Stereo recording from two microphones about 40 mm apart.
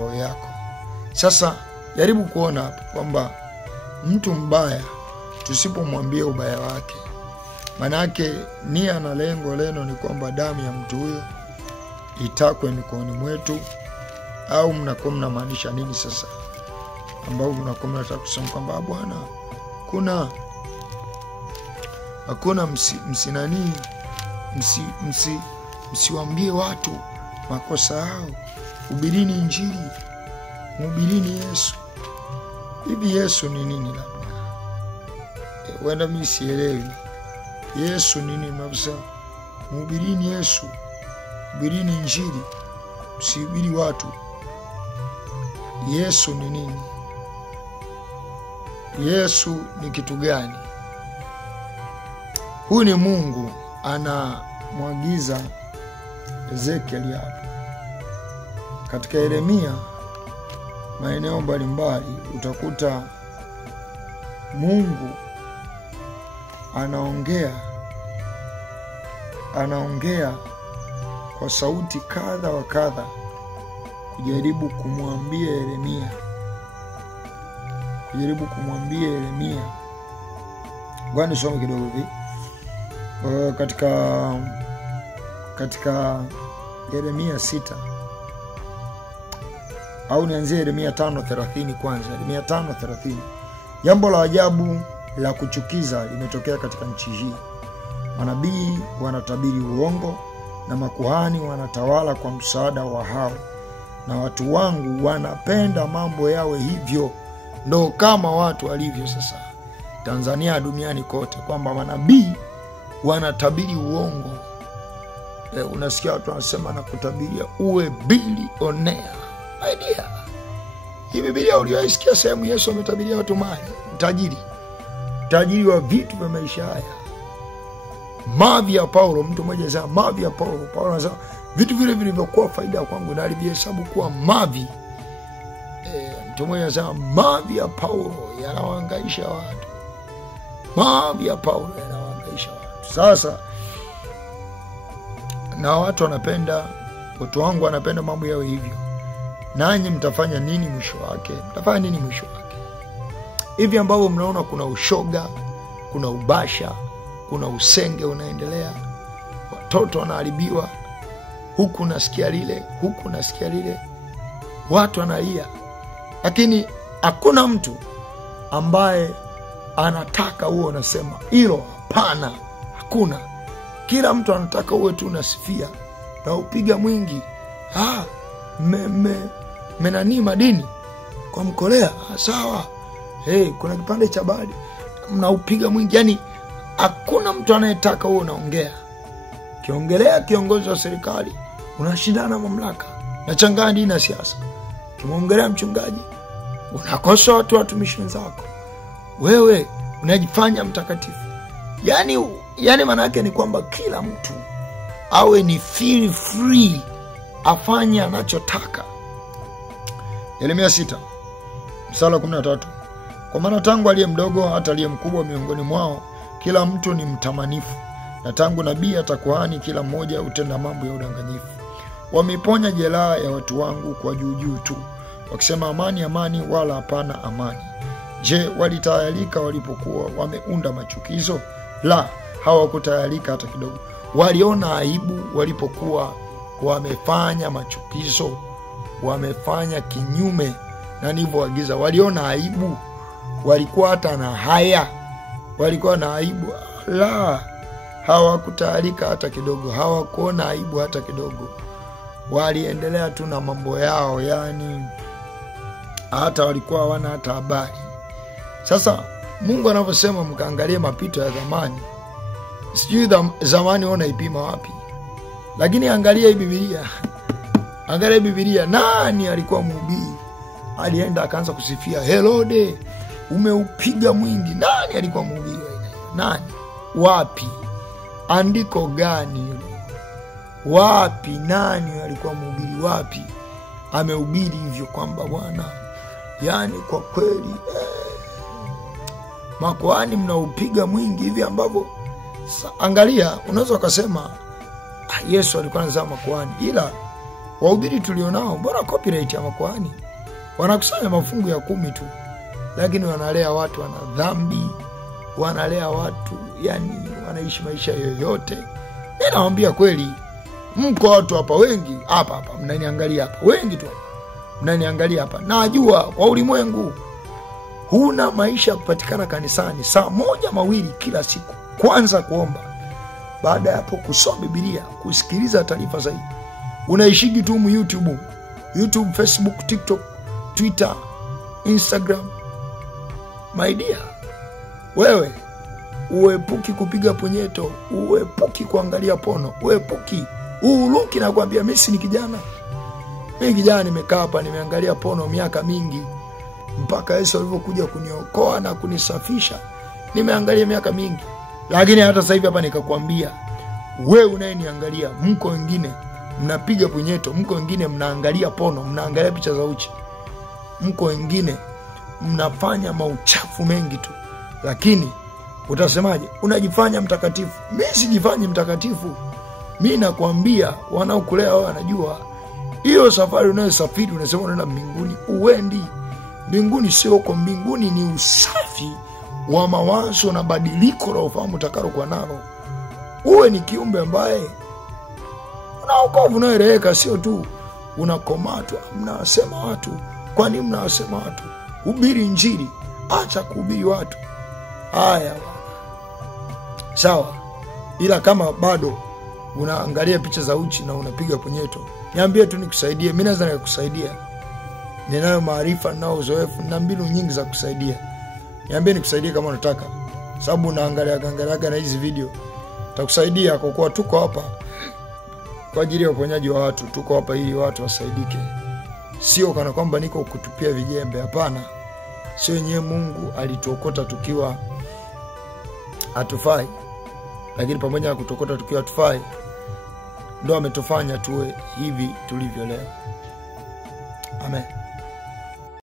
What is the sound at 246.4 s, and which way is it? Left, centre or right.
Speech, right.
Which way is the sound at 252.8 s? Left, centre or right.
Right.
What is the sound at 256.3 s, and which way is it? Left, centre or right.
Speech, right.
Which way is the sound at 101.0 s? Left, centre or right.
Right.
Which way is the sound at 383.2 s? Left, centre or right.
Right.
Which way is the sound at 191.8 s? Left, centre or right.
Right.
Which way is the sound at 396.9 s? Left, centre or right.
Right.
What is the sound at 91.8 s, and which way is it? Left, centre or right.
Speech, right.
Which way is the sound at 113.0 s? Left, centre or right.
Right.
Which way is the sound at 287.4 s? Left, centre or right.
Right.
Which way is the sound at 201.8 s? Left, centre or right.
Right.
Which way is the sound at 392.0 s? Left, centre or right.
Right.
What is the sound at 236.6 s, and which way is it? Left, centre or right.
Speech, right.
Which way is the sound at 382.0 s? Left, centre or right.
Right.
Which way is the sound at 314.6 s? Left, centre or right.
Right.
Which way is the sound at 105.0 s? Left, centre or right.
Right.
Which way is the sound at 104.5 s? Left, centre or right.
Right.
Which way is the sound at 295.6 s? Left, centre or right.
Right.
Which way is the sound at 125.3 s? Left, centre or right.
Right.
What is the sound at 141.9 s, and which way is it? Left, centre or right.
Music, right.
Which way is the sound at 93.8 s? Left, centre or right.
Right.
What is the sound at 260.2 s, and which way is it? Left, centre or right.
Speech, right.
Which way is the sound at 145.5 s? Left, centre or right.
Right.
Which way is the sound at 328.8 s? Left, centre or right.
Right.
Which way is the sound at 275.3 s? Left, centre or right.
Right.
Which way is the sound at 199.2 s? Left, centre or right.
Right.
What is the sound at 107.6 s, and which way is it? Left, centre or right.
Speech, right.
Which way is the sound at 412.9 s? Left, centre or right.
Right.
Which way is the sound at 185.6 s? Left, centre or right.
Right.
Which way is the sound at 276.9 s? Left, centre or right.
Right.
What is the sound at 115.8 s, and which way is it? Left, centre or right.
Speech, right.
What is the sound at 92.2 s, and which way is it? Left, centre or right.
Speech, right.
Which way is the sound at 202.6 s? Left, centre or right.
Right.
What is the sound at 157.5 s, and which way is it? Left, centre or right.
Speech, right.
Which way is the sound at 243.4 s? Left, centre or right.
Right.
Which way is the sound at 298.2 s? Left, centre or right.
Right.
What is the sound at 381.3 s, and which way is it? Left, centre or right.
Speech, right.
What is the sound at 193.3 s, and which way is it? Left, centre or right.
Speech, right.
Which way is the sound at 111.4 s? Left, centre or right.
Right.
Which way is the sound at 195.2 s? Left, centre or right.
Right.